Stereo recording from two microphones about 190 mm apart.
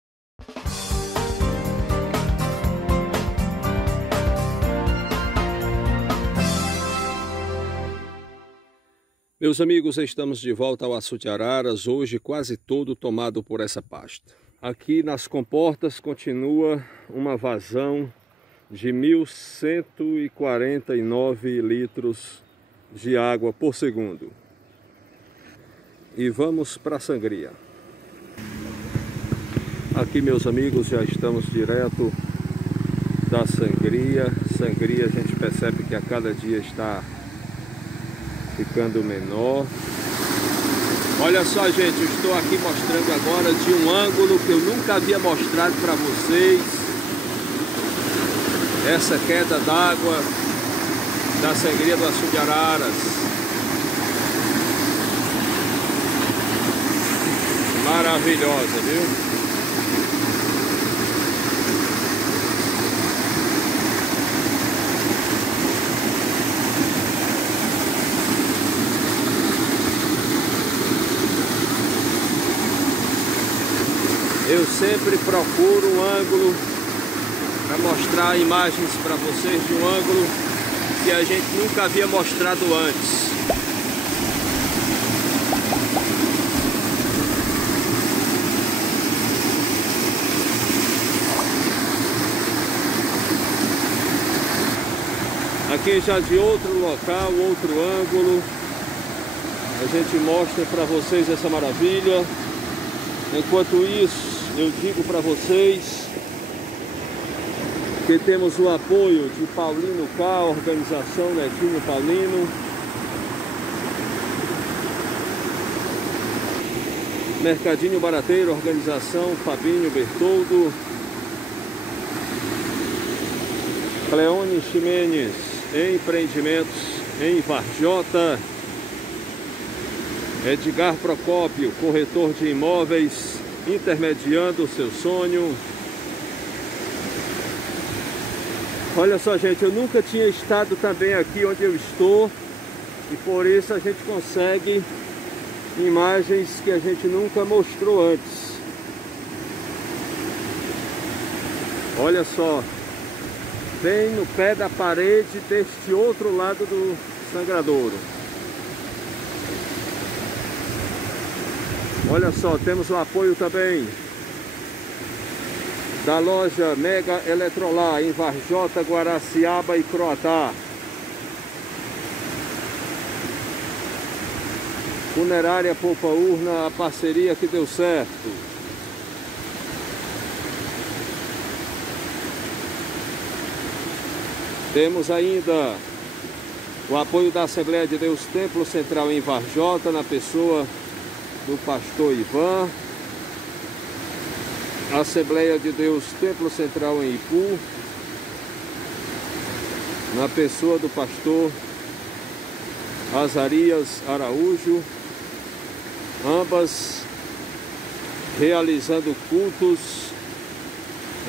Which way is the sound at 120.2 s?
5° left (ahead or behind).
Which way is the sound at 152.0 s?
15° left (ahead or behind).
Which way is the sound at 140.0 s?
20° left (ahead or behind).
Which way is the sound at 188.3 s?
Centre (ahead or behind).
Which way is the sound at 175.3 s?
10° left (ahead or behind).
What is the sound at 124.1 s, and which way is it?
Speech, 10° left (ahead or behind).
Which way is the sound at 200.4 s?
5° right (ahead or behind).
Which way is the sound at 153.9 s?
5° left (ahead or behind).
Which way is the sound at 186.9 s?
Centre (ahead or behind).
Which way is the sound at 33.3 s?
5° left (ahead or behind).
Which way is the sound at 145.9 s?
15° left (ahead or behind).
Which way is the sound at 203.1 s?
5° right (ahead or behind).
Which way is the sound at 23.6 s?
Centre (ahead or behind).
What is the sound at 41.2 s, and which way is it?
Speech, 5° left (ahead or behind).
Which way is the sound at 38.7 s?
5° left (ahead or behind).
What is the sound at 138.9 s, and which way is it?
Speech, 10° left (ahead or behind).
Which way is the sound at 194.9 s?
5° right (ahead or behind).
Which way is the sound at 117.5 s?
5° left (ahead or behind).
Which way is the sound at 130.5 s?
Centre (ahead or behind).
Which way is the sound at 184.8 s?
Centre (ahead or behind).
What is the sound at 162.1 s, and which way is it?
Speech, 10° left (ahead or behind).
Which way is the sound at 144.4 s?
25° left (ahead or behind).